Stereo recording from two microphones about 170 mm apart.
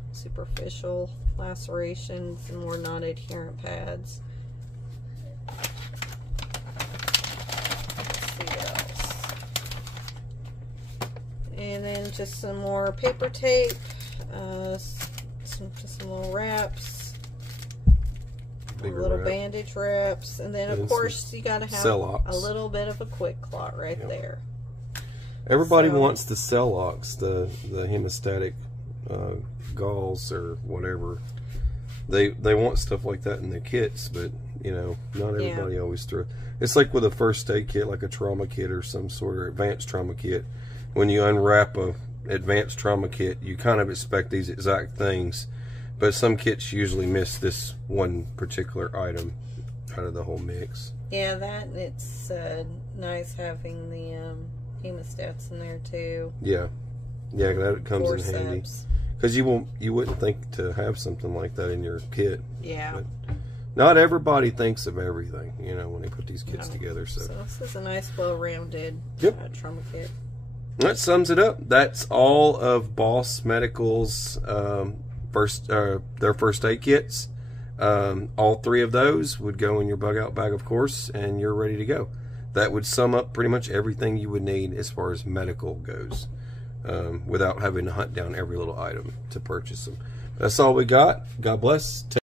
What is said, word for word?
superficial lacerations and more non-adherent pads. Let's see what else. And then just some more paper tape, uh, some, just some little wraps, Bigger little wrap. bandage wraps, and then and of course you got to have a little bit of a quick clot right yep. there. Everybody so, wants the Celox, the the hemostatic uh, gauze or whatever. They they want stuff like that in their kits, but you know, not everybody yeah. always throws. It's like with a first aid kit, like a trauma kit or some sort of advanced trauma kit. When you unwrap a advanced trauma kit, you kind of expect these exact things, but some kits usually miss this one particular item out of the whole mix. Yeah, that it's uh, nice having the um, hemostats in there too. Yeah, yeah, that comes Forceps. in handy because you won't, you wouldn't think to have something like that in your kit. Yeah. But not everybody thinks of everything, you know, when they put these kits no. together. So. so this is a nice, well-rounded yep. uh, trauma kit. That sums it up. That's all of Boss Medical's um, first, uh, their first aid kits. Um, all three of those would go in your bug out bag, of course, and you're ready to go. That would sum up pretty much everything you would need as far as medical goes, um, without having to hunt down every little item to purchase them. That's all we got. God bless.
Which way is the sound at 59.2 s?
25° right (ahead or behind).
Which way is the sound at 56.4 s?
25° right (ahead or behind).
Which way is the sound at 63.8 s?
25° right (ahead or behind).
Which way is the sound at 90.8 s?
35° right (ahead or behind).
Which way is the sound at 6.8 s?
35° left (ahead or behind).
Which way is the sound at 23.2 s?
35° left (ahead or behind).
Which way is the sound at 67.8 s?
35° left (ahead or behind).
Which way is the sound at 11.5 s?
35° left (ahead or behind).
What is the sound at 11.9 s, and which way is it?
Speech, 25° left (ahead or behind).